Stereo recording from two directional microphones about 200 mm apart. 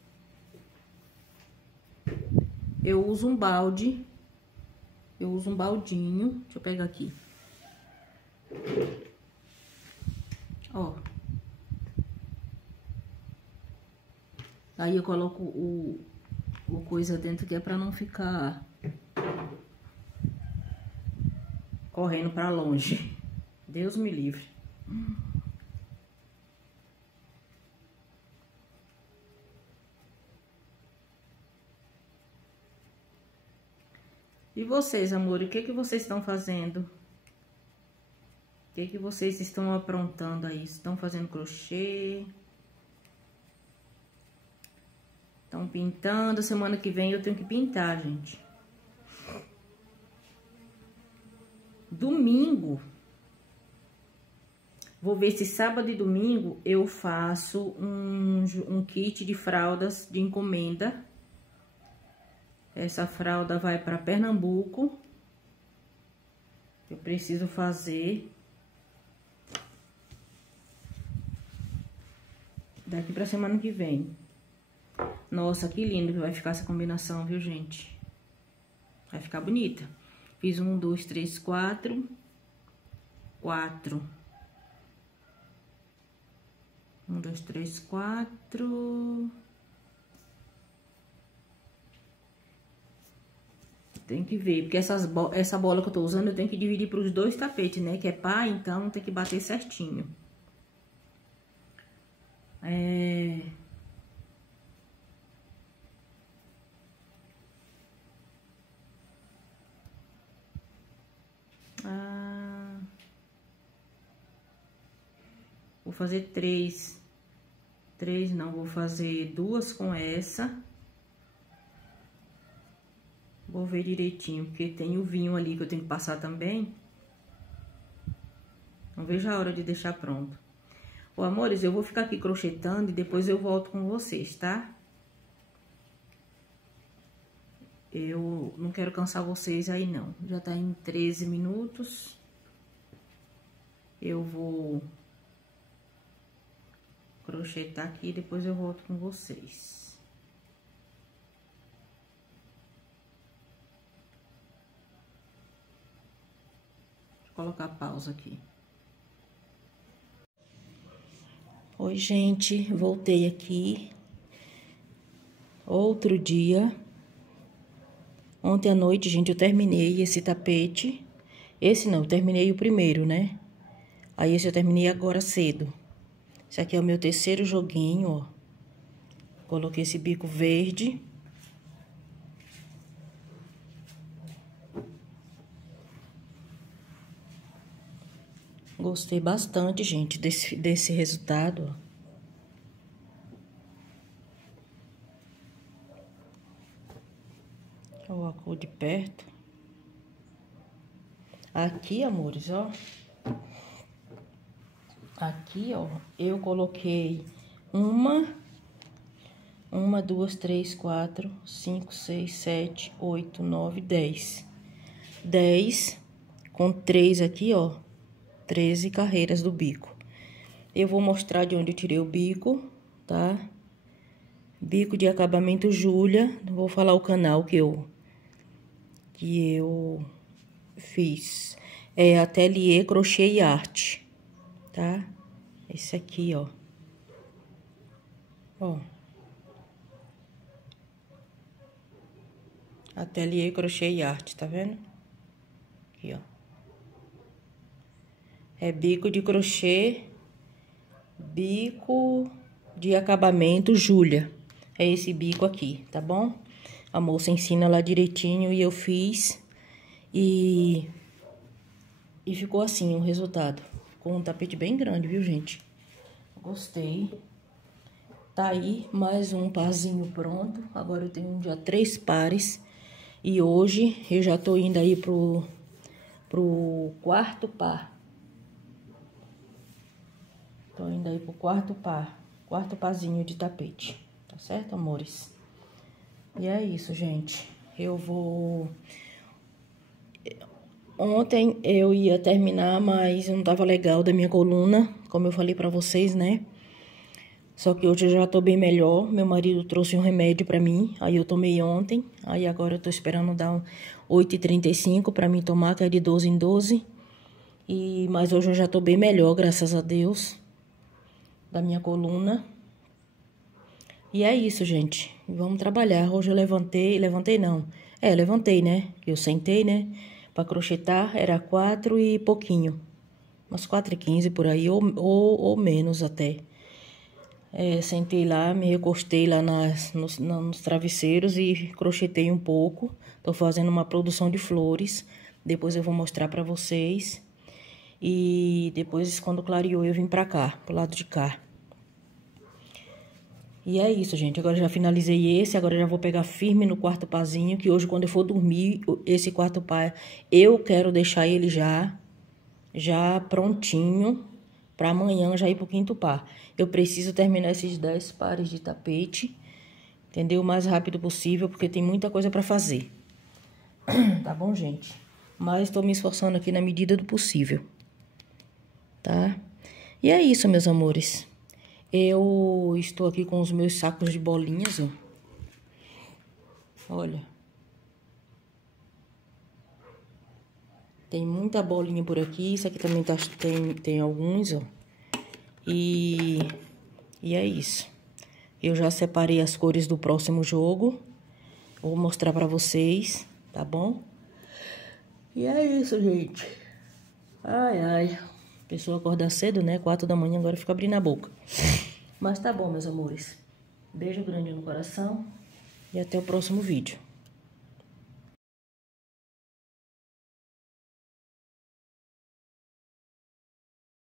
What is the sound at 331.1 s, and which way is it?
Speech, 40° right (ahead or behind).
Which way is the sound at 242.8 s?
40° right (ahead or behind).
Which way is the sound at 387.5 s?
Centre (ahead or behind).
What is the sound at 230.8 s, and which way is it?
Speech, 45° right (ahead or behind).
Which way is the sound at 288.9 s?
40° right (ahead or behind).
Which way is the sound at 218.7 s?
35° right (ahead or behind).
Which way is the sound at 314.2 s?
35° right (ahead or behind).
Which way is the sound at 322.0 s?
30° right (ahead or behind).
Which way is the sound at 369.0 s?
50° right (ahead or behind).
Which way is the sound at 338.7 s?
35° right (ahead or behind).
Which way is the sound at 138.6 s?
15° left (ahead or behind).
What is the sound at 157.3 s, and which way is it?
Speech, 10° left (ahead or behind).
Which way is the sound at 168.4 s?
35° right (ahead or behind).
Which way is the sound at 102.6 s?
10° left (ahead or behind).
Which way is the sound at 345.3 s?
30° right (ahead or behind).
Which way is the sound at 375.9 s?
30° right (ahead or behind).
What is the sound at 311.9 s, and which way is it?
Speech, 35° right (ahead or behind).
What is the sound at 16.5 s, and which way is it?
Speech, 15° left (ahead or behind).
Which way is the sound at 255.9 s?
30° right (ahead or behind).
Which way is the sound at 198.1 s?
40° right (ahead or behind).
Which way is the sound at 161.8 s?
35° right (ahead or behind).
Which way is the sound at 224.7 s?
45° right (ahead or behind).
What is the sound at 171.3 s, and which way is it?
Speech, 30° right (ahead or behind).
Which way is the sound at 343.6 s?
35° right (ahead or behind).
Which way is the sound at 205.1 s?
20° right (ahead or behind).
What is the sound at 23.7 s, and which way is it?
Speech, 10° left (ahead or behind).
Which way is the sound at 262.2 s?
30° right (ahead or behind).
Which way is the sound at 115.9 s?
10° left (ahead or behind).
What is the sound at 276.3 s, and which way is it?
Speech, 45° right (ahead or behind).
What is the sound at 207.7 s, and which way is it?
Speech, 25° right (ahead or behind).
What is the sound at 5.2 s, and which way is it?
Speech, 20° left (ahead or behind).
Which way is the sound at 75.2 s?
10° left (ahead or behind).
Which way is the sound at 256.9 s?
30° right (ahead or behind).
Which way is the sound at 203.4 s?
30° right (ahead or behind).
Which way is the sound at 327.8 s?
30° right (ahead or behind).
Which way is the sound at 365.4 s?
30° right (ahead or behind).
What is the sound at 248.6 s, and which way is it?
Speech, 35° right (ahead or behind).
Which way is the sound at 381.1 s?
25° right (ahead or behind).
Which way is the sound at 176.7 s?
35° right (ahead or behind).